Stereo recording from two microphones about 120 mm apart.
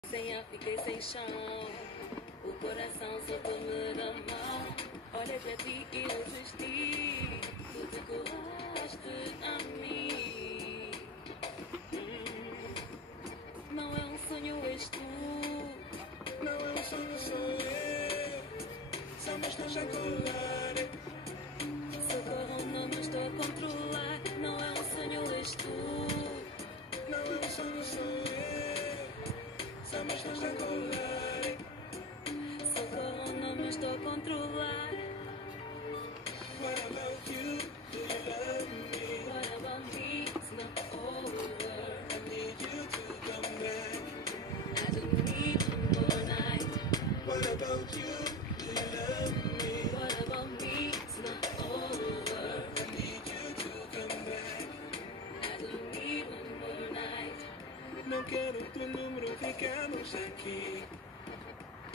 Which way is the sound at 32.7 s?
55° left (ahead or behind).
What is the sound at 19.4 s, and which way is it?
Music, 50° left (ahead or behind).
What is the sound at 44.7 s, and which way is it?
Music, 35° left (ahead or behind).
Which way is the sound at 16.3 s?
45° left (ahead or behind).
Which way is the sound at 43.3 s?
50° left (ahead or behind).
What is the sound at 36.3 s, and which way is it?
Music, 50° left (ahead or behind).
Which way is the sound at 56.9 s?
45° left (ahead or behind).